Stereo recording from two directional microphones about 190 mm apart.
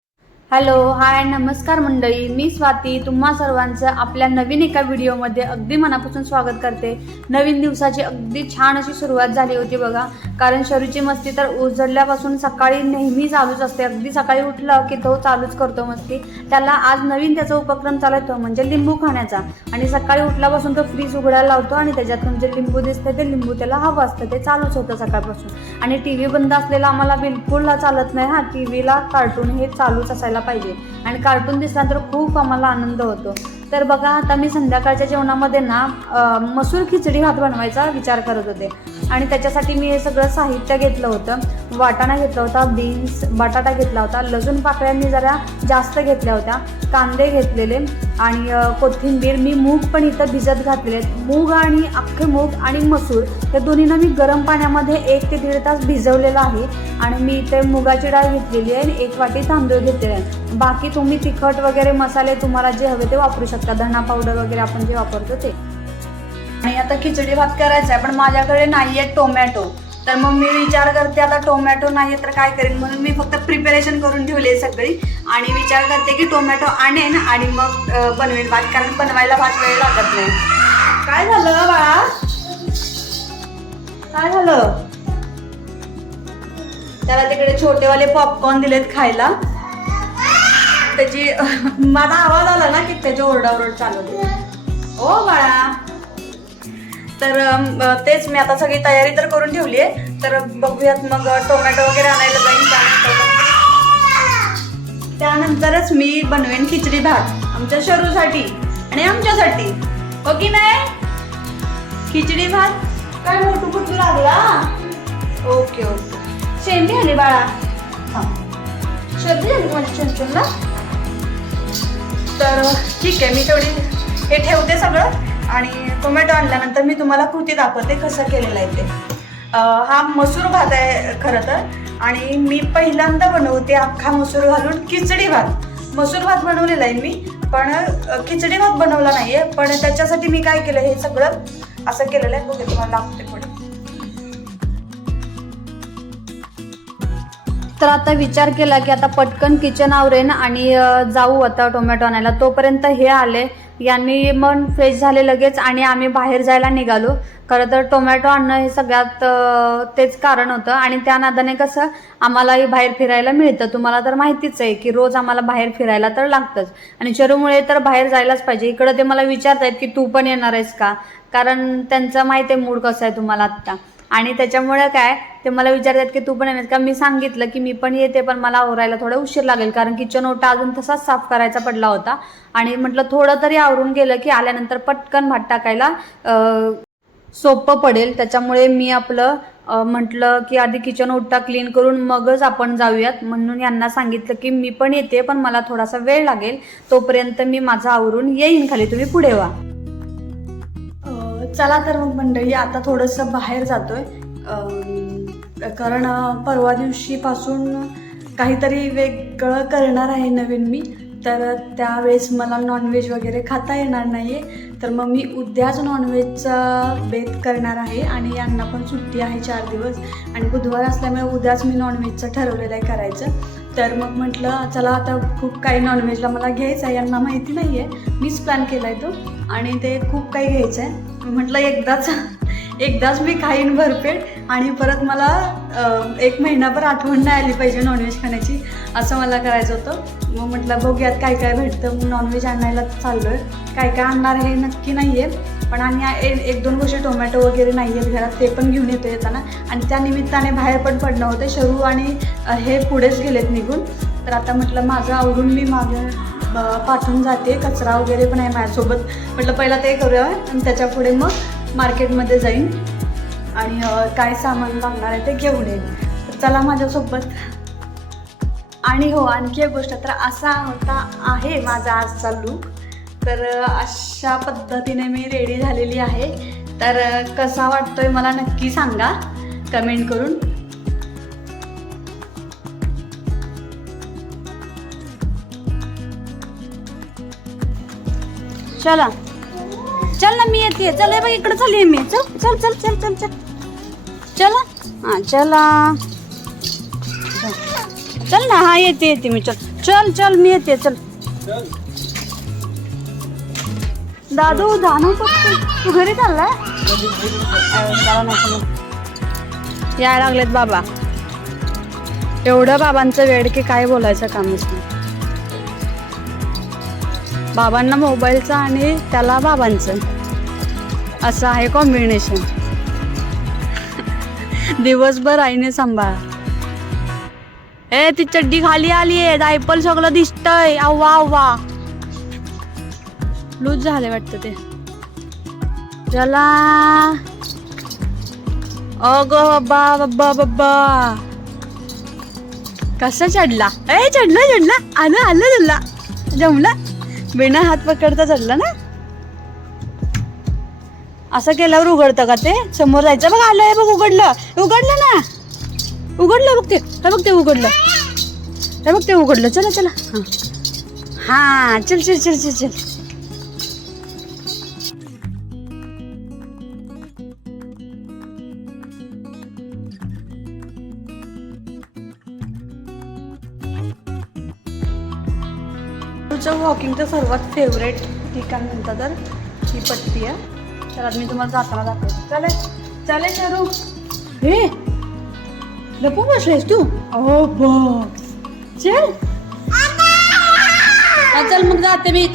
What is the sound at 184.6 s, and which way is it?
A woman's voice, 5° right (ahead or behind).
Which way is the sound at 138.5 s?
Centre (ahead or behind).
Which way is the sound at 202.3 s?
5° left (ahead or behind).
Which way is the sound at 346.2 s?
Centre (ahead or behind).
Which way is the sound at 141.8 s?
5° left (ahead or behind).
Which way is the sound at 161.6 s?
5° right (ahead or behind).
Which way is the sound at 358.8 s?
5° left (ahead or behind).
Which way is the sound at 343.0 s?
Centre (ahead or behind).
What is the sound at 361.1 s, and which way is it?
A woman's voice, 10° left (ahead or behind).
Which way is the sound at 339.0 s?
Centre (ahead or behind).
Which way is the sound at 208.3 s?
5° left (ahead or behind).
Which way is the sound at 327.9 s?
Centre (ahead or behind).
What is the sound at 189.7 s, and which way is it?
A woman's voice, centre (ahead or behind).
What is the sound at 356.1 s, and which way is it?
A child's voice, 10° left (ahead or behind).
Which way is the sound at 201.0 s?
Centre (ahead or behind).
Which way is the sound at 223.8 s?
Centre (ahead or behind).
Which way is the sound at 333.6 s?
Centre (ahead or behind).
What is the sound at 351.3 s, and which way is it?
A woman's voice, 5° left (ahead or behind).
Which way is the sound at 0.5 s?
10° right (ahead or behind).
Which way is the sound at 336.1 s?
5° right (ahead or behind).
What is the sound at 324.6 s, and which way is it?
Speech, 5° right (ahead or behind).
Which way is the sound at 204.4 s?
Centre (ahead or behind).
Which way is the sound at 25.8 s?
10° right (ahead or behind).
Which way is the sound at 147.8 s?
15° right (ahead or behind).